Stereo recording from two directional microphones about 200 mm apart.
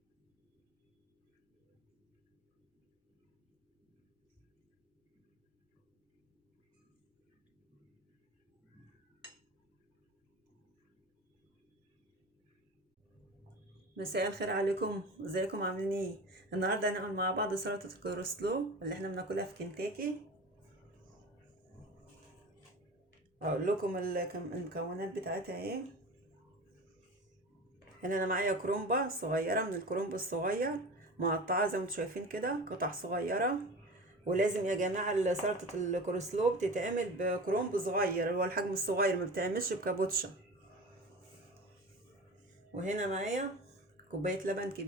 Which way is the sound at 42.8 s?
35° right (ahead or behind).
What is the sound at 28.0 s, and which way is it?
Speech, 40° right (ahead or behind).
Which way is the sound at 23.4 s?
45° right (ahead or behind).